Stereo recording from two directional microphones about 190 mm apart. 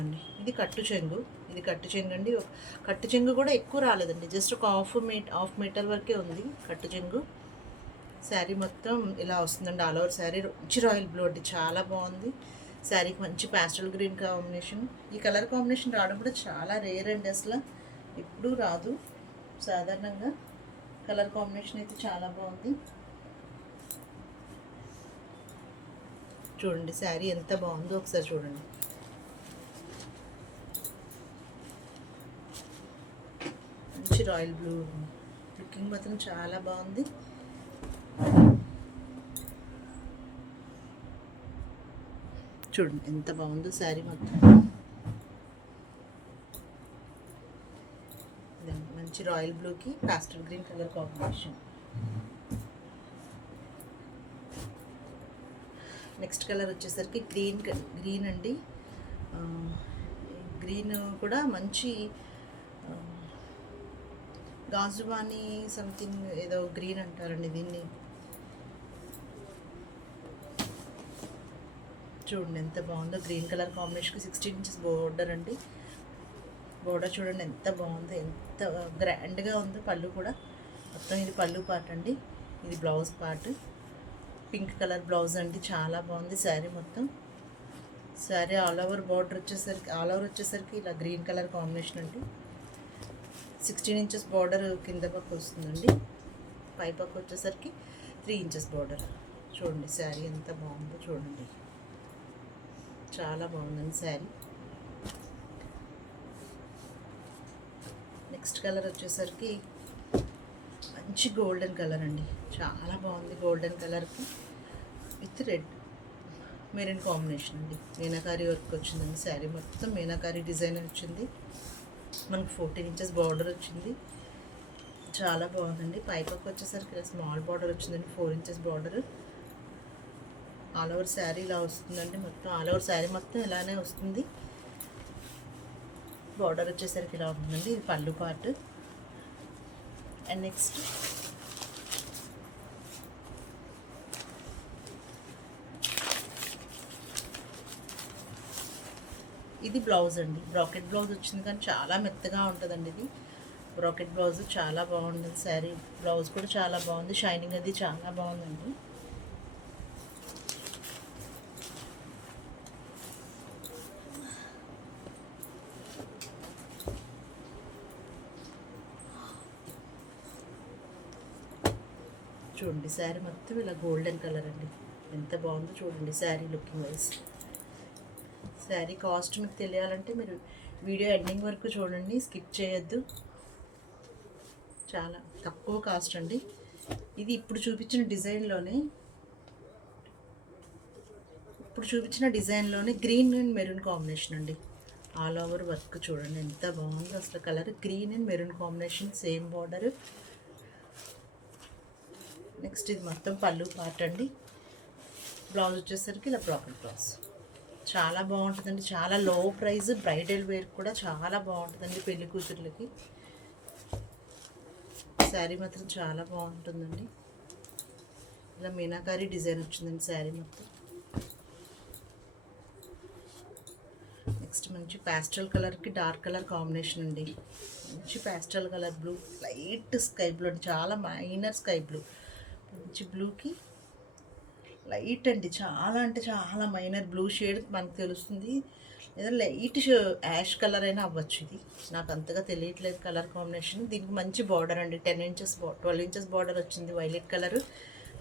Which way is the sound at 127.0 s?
45° right (ahead or behind).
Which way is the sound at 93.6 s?
45° right (ahead or behind).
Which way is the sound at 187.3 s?
45° right (ahead or behind).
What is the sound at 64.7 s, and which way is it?
A woman's voice, 45° right (ahead or behind).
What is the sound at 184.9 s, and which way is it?
Speech, 45° right (ahead or behind).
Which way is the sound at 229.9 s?
50° right (ahead or behind).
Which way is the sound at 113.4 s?
40° right (ahead or behind).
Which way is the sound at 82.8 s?
45° right (ahead or behind).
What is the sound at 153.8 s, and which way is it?
Speech, 45° right (ahead or behind).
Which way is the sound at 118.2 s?
45° right (ahead or behind).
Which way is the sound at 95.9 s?
Centre (ahead or behind).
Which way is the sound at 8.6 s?
45° right (ahead or behind).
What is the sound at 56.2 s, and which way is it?
A woman's voice, 45° right (ahead or behind).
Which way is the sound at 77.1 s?
45° right (ahead or behind).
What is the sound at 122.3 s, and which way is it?
Speech, 45° right (ahead or behind).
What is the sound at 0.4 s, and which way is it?
Speech, 40° right (ahead or behind).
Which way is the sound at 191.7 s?
45° right (ahead or behind).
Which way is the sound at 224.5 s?
45° right (ahead or behind).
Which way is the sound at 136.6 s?
40° right (ahead or behind).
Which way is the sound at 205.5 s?
45° right (ahead or behind).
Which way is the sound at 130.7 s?
45° right (ahead or behind).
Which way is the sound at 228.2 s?
45° right (ahead or behind).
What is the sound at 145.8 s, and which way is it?
Biting, 10° left (ahead or behind).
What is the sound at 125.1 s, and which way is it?
Speech, 45° right (ahead or behind).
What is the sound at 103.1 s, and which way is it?
A woman's voice, 45° right (ahead or behind).